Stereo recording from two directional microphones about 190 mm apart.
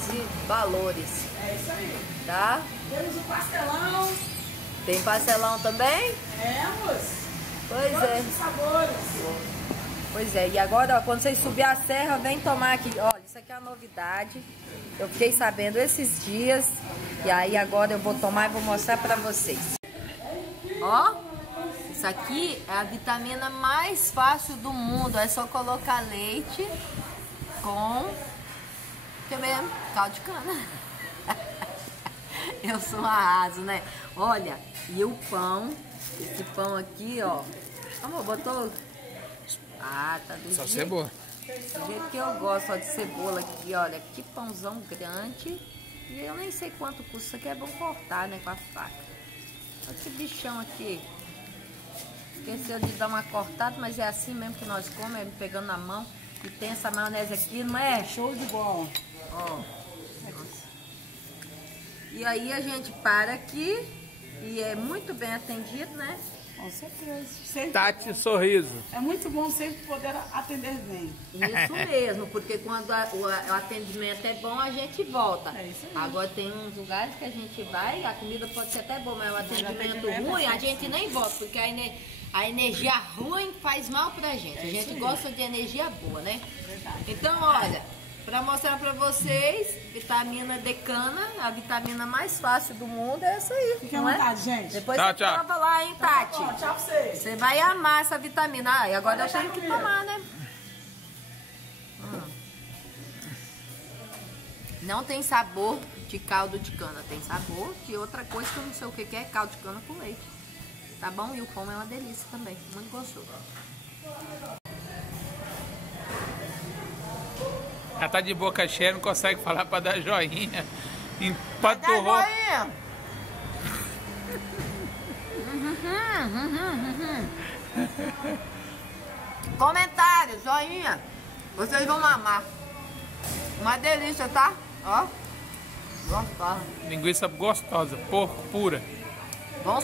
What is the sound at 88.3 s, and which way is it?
Speech, 35° right (ahead or behind).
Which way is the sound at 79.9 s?
15° right (ahead or behind).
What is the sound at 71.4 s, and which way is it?
Speech, 5° left (ahead or behind).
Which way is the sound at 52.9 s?
15° right (ahead or behind).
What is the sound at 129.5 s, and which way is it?
A woman's voice, centre (ahead or behind).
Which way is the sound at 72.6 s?
15° right (ahead or behind).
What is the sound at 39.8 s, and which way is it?
Speech, 10° right (ahead or behind).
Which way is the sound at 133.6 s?
5° right (ahead or behind).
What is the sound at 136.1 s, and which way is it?
Speech, 5° right (ahead or behind).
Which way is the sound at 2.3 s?
5° left (ahead or behind).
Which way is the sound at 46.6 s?
10° right (ahead or behind).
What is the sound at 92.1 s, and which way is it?
Speech, 10° left (ahead or behind).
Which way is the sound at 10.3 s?
5° left (ahead or behind).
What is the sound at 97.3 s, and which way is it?
A woman's voice, 5° left (ahead or behind).